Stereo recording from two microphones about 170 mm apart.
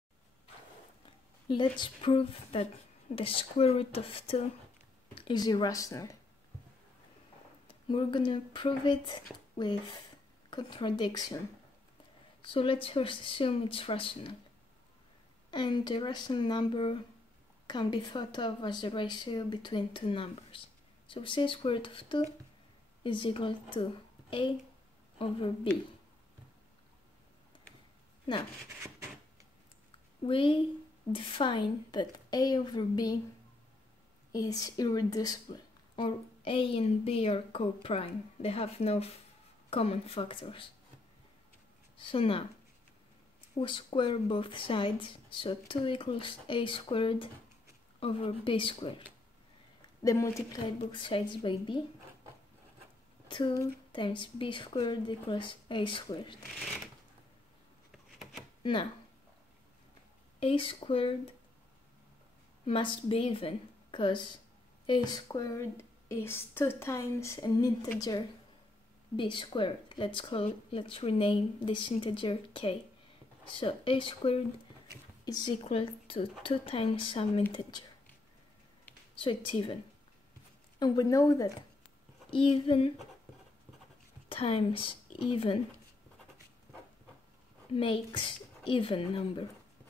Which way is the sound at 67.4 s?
25° left (ahead or behind).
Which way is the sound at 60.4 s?
30° left (ahead or behind).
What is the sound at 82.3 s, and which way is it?
Speech, 30° left (ahead or behind).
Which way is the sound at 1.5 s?
25° left (ahead or behind).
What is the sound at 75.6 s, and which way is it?
Speech, 35° left (ahead or behind).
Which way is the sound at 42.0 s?
30° left (ahead or behind).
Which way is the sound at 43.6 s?
30° left (ahead or behind).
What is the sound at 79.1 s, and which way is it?
Speech, 30° left (ahead or behind).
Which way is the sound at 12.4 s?
30° left (ahead or behind).